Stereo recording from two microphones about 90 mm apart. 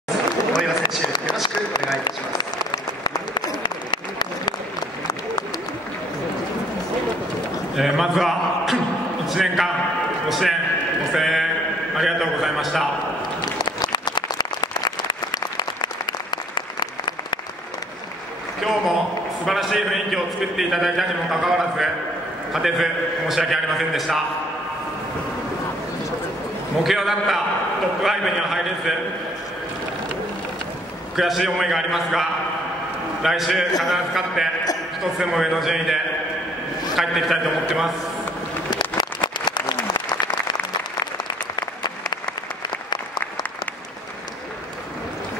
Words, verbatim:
大岩選手、よろしくお願いいたします。えー、まずはいちねんかんご支援、ご声援ありがとうございました。今日も素晴らしい雰囲気を作っていただいたにもかかわらず勝てず申し訳ありませんでした。目標だったトップファイブには入れず悔しい思いがありますが、来週必ず勝って一つでも上の順位で帰っていきたいと思ってます。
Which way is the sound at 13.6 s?
55° left (ahead or behind).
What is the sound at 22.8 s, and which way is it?
A man's voice, 5° right (ahead or behind).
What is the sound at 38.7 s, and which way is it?
Applause, 55° left (ahead or behind).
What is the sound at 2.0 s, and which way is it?
Applause, 50° left (ahead or behind).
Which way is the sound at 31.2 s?
Centre (ahead or behind).